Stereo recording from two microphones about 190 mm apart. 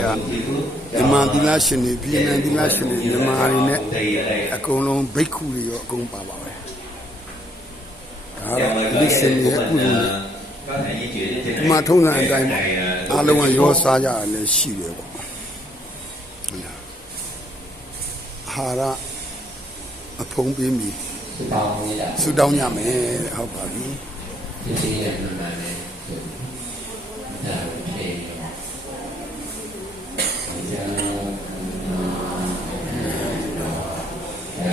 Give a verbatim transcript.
ဒီမှာဒီလားရှင်နေပြည်နယ်ဒီလားရှင်နေမြန်မာတွေနဲ့အကုန်လုံးဘိက္ခုတွေရောအကုန်ပါပါပဲဒါတော့ဒီစင်ရဲ့အခုလိုဒီမှာထုံးစံအတိုင်းအားလုံးကရောစားကြရလဲရှိတယ်ပေါ့ဟာရအဖုံးပေးမိဆူတောင်းရမယ်ဟုတ်ပါပြီဒီစီရဲ့မှန်ပါလေဒါပေမဲ့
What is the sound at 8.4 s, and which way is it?
Speech, 10° left (ahead or behind).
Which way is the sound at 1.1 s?
5° right (ahead or behind).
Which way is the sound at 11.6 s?
15° left (ahead or behind).